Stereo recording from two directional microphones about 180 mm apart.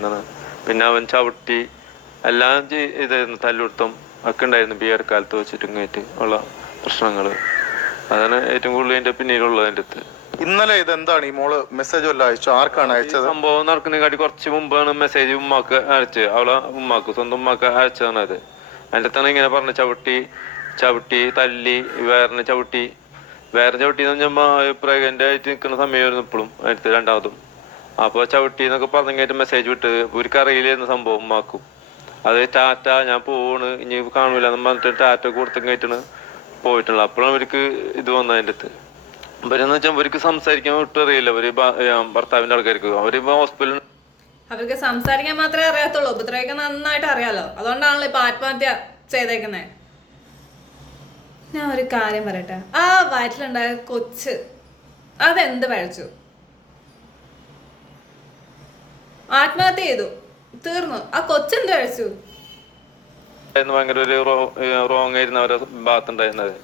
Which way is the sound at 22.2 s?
45° left (ahead or behind).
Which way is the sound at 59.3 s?
Centre (ahead or behind).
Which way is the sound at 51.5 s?
Centre (ahead or behind).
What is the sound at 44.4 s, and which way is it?
Speech, centre (ahead or behind).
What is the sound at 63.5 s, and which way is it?
Speech, 40° left (ahead or behind).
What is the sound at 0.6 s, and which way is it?
Speech, 50° left (ahead or behind).